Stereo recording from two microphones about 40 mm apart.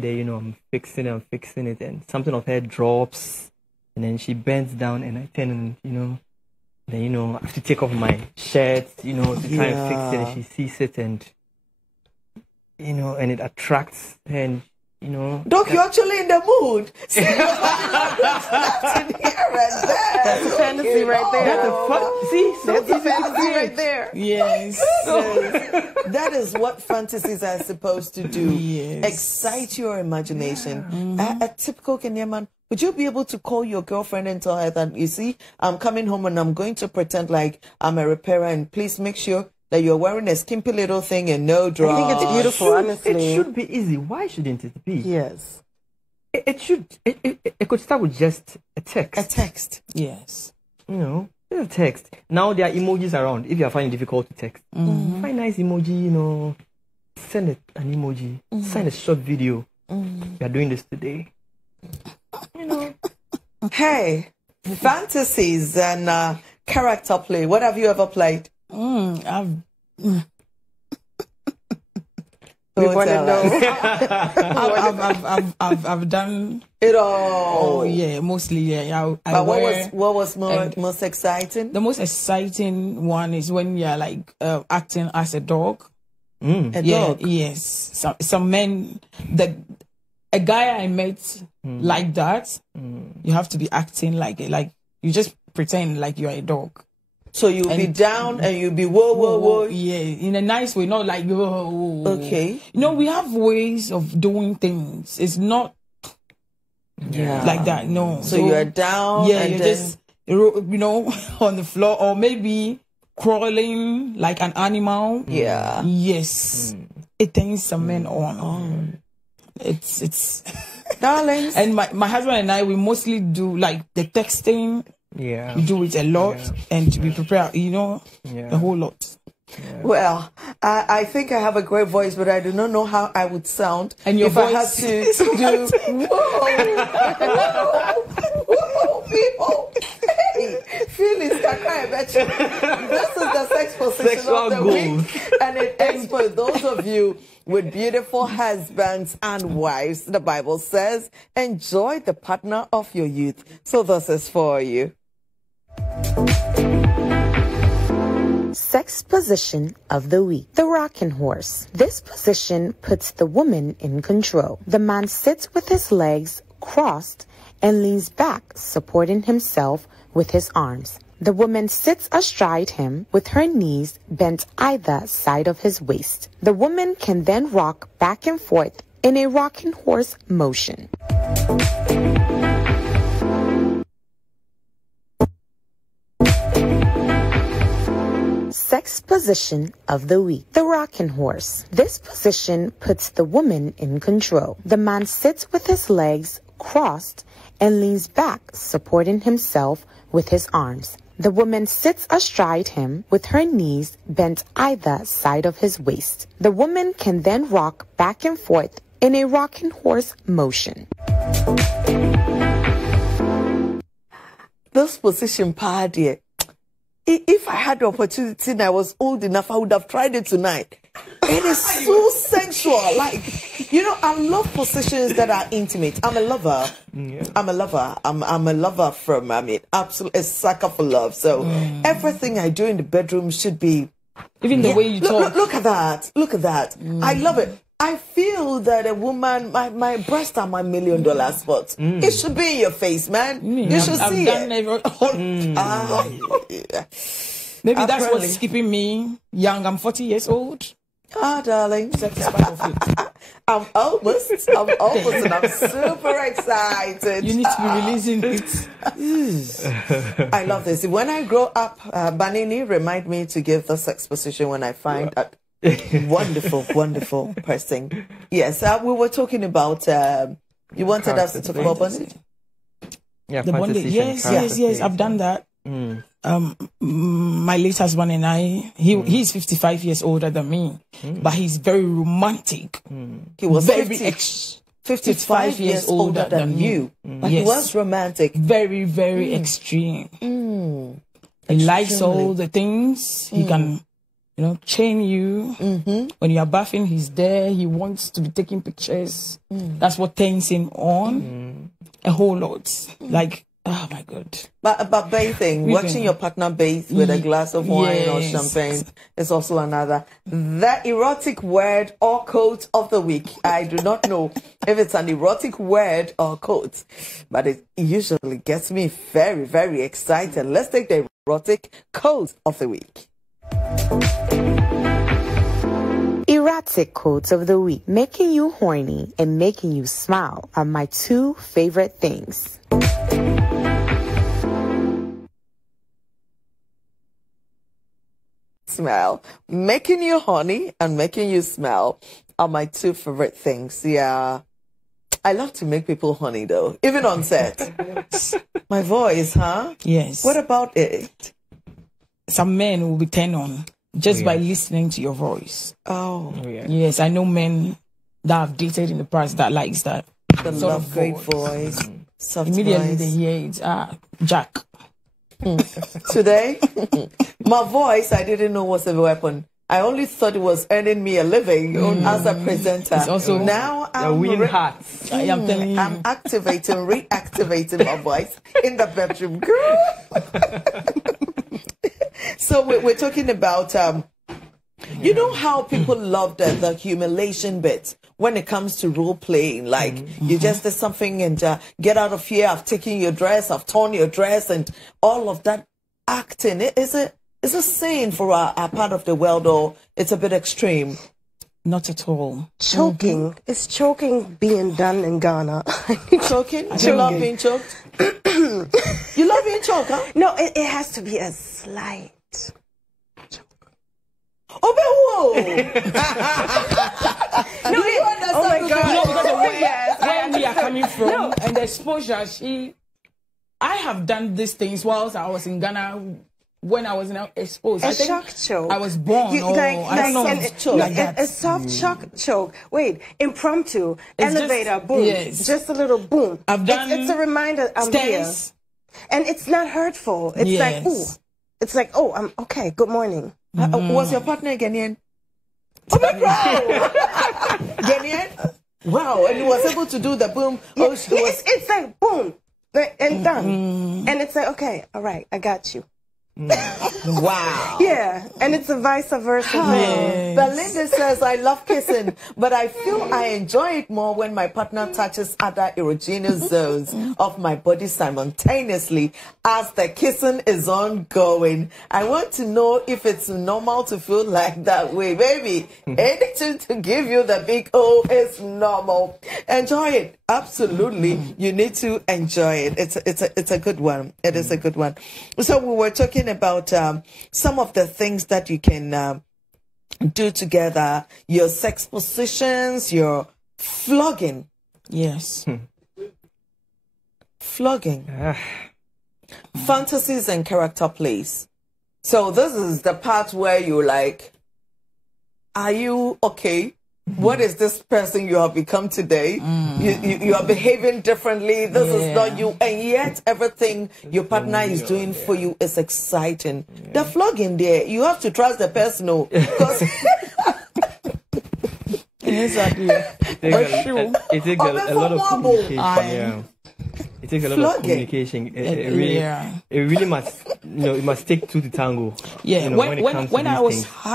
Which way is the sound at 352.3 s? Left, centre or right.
Centre.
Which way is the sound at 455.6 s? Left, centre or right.
Centre.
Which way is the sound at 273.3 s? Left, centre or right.
Centre.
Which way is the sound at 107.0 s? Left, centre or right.
Centre.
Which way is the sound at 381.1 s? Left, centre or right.
Centre.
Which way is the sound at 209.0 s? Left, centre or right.
Centre.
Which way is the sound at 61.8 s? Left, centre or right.
Centre.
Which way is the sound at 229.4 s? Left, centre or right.
Centre.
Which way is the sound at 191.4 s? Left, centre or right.
Centre.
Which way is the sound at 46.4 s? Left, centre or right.
Centre.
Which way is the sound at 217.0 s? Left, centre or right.
Centre.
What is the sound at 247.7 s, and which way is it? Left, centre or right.
A woman's voice, centre.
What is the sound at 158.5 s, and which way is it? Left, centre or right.
A woman's voice, centre.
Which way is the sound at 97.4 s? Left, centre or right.
Centre.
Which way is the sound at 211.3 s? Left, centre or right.
Centre.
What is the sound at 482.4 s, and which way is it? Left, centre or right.
Speech, centre.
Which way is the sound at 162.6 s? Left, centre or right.
Centre.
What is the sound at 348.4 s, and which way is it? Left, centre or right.
Speech, centre.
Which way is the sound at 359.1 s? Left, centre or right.
Centre.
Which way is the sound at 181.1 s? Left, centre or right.
Centre.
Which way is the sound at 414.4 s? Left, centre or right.
Centre.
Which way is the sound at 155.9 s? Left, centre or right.
Centre.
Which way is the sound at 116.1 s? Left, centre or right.
Centre.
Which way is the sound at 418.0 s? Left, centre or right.
Centre.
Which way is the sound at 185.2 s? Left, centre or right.
Centre.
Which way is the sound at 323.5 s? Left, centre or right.
Centre.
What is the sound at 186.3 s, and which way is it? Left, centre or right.
Music, centre.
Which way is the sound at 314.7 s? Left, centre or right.
Centre.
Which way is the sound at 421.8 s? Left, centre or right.
Centre.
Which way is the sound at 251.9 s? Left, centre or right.
Centre.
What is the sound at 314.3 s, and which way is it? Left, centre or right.
Speech, centre.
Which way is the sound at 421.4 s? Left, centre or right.
Centre.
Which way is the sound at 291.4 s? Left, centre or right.
Centre.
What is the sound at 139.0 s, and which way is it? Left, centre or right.
Giggle, centre.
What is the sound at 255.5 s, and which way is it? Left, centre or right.
A woman's voice, centre.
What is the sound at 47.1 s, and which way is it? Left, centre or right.
Speech, centre.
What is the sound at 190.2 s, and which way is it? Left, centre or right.
A woman's voice, centre.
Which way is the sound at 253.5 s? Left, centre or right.
Centre.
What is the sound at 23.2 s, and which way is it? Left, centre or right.
Speech, centre.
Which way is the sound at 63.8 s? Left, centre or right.
Centre.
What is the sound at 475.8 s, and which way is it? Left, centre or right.
Speech, centre.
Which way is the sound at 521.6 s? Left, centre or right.
Centre.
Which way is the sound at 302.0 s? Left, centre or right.
Centre.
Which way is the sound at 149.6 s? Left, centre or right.
Centre.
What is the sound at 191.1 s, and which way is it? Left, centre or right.
A woman's voice, centre.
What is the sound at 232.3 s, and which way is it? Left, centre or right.
A woman's voice, centre.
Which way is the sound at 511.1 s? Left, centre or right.
Centre.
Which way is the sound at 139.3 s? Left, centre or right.
Centre.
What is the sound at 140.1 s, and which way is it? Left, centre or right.
Giggle, centre.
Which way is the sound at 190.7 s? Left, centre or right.
Centre.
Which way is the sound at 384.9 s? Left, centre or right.
Centre.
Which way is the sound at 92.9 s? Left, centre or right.
Centre.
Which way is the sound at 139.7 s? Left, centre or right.
Centre.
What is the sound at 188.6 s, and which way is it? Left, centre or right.
A woman's voice, centre.